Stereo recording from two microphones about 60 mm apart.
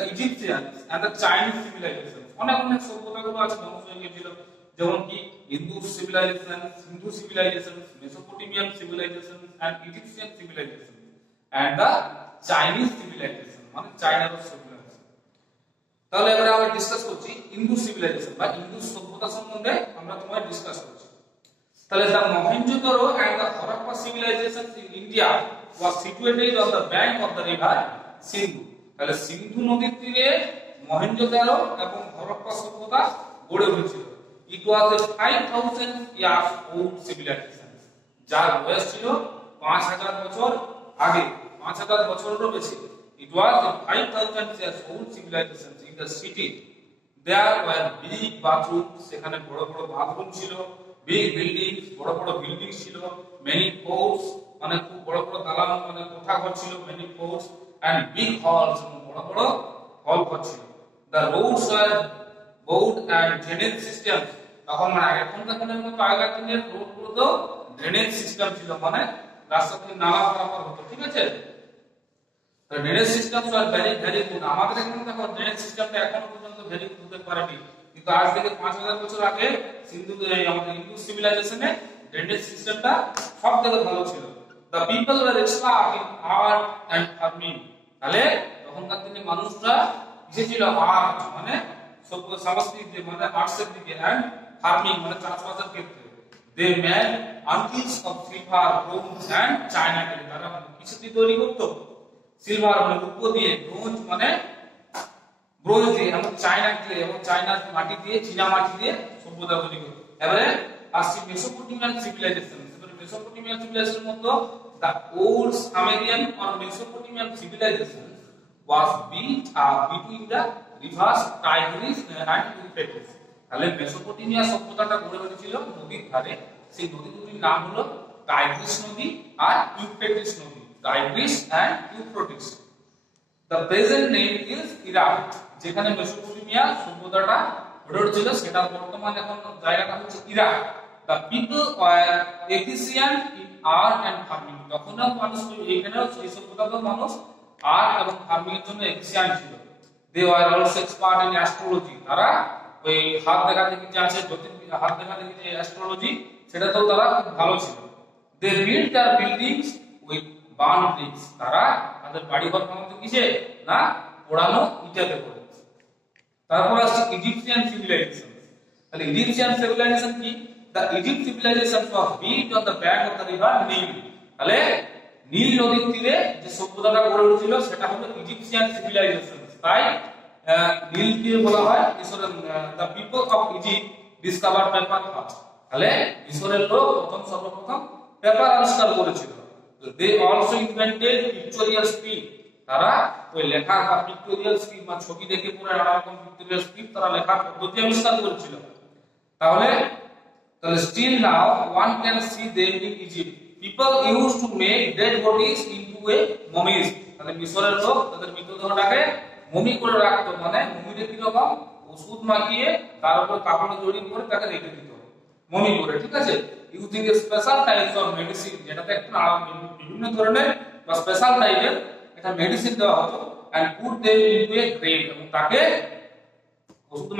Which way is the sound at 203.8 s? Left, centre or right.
Centre.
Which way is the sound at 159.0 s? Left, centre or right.
Centre.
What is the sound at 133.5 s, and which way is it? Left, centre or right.
A man's voice, centre.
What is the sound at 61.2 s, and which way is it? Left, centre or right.
A man's voice, centre.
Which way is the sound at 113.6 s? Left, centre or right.
Centre.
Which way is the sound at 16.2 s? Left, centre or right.
Centre.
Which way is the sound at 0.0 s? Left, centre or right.
Left.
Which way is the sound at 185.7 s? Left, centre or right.
Centre.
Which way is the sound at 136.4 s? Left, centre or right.
Left.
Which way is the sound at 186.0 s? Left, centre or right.
Left.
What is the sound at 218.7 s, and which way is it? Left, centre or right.
A man's voice, centre.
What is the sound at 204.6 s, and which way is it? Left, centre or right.
A man's voice, centre.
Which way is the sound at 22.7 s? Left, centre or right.
Left.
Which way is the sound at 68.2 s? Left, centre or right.
Centre.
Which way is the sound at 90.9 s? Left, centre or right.
Centre.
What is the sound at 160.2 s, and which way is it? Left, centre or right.
A man's voice, left.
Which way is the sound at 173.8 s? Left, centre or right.
Left.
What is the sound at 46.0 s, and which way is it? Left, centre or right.
A man's voice, centre.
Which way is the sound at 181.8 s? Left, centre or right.
Centre.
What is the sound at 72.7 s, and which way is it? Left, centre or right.
A man's voice, centre.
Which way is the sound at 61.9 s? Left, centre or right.
Centre.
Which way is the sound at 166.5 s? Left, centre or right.
Centre.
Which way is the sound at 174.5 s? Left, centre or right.
Centre.